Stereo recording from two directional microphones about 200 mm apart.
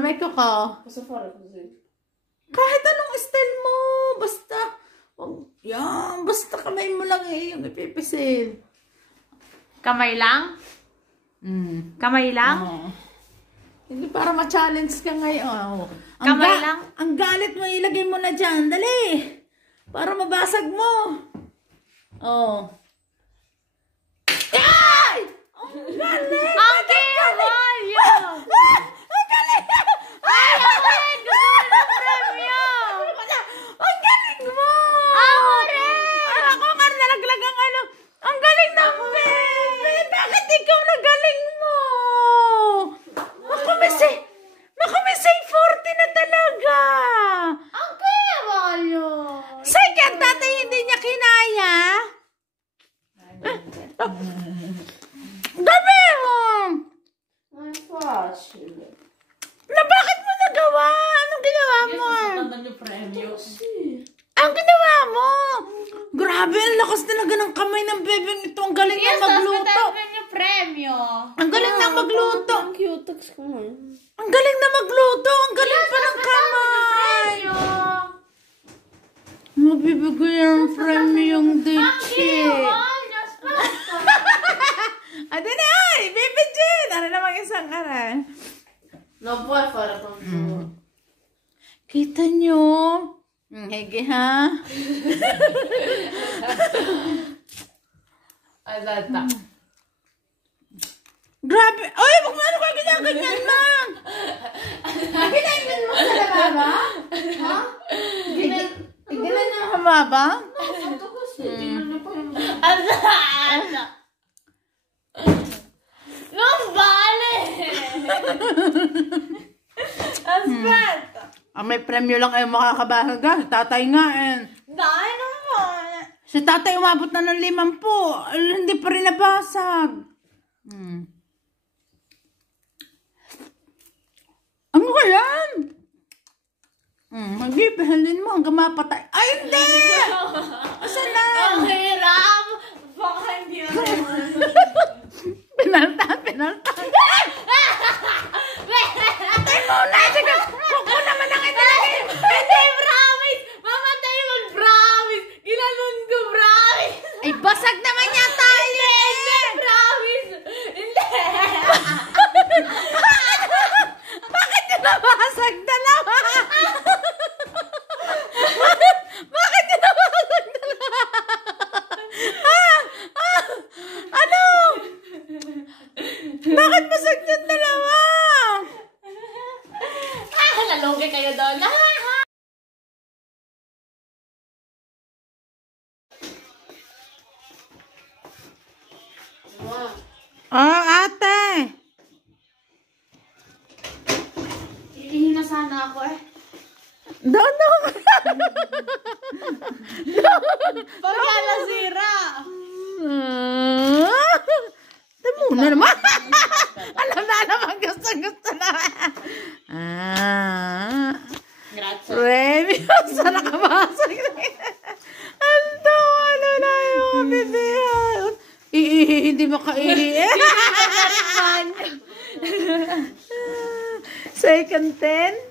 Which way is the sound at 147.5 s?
30° right (ahead or behind).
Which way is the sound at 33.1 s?
15° left (ahead or behind).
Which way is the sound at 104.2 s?
30° right (ahead or behind).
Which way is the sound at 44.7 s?
Centre (ahead or behind).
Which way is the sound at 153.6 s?
25° right (ahead or behind).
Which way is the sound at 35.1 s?
Centre (ahead or behind).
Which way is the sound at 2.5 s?
20° left (ahead or behind).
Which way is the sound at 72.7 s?
35° right (ahead or behind).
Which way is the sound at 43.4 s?
10° left (ahead or behind).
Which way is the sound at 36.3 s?
10° left (ahead or behind).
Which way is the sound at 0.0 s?
20° left (ahead or behind).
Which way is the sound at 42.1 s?
10° left (ahead or behind).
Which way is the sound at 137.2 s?
10° left (ahead or behind).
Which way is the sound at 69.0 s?
50° right (ahead or behind).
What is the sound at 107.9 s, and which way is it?
A child's voice, 25° right (ahead or behind).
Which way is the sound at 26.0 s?
20° left (ahead or behind).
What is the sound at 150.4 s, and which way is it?
Snicker, 25° right (ahead or behind).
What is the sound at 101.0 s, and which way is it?
A woman's voice, 5° left (ahead or behind).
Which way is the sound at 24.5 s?
20° left (ahead or behind).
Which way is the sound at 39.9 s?
45° left (ahead or behind).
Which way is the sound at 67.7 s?
Centre (ahead or behind).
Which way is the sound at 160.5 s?
25° right (ahead or behind).